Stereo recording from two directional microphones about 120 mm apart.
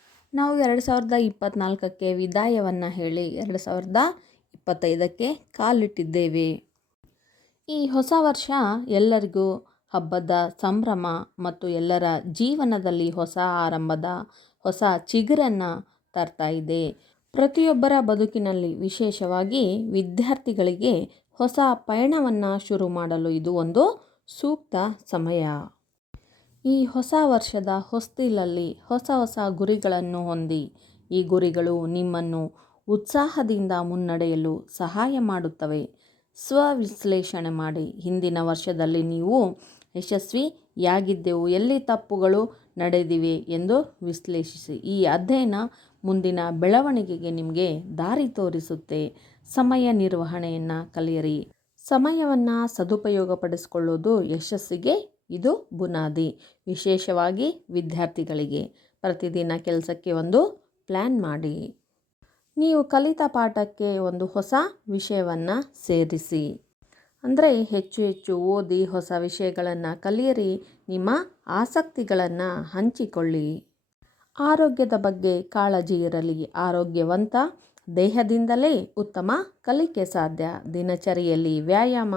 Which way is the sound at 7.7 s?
35° left (ahead or behind).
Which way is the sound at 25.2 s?
35° left (ahead or behind).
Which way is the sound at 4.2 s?
60° left (ahead or behind).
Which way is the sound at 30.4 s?
35° left (ahead or behind).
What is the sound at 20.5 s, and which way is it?
Speech, 45° left (ahead or behind).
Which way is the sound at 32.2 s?
25° left (ahead or behind).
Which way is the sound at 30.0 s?
20° left (ahead or behind).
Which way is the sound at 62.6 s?
30° left (ahead or behind).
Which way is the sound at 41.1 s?
40° left (ahead or behind).